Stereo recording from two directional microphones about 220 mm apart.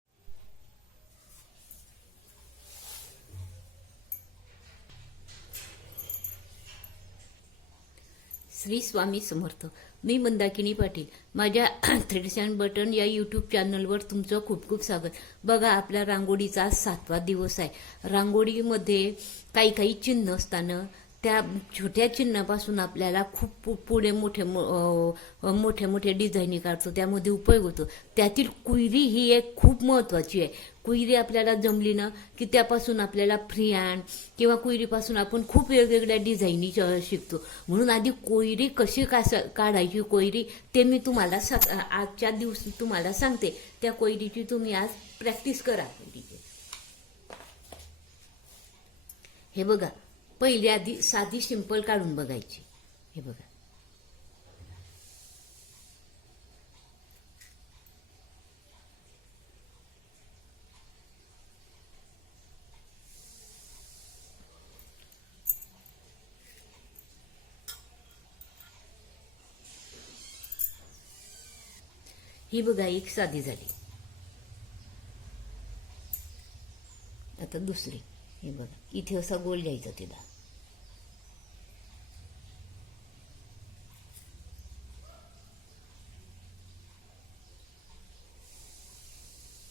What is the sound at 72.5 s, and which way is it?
A woman's voice, 50° left (ahead or behind).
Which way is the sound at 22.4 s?
45° left (ahead or behind).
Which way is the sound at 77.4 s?
35° left (ahead or behind).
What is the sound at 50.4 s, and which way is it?
A woman's voice, 45° left (ahead or behind).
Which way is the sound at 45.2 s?
45° left (ahead or behind).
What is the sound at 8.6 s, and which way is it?
A woman's voice, 45° left (ahead or behind).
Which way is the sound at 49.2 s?
45° left (ahead or behind).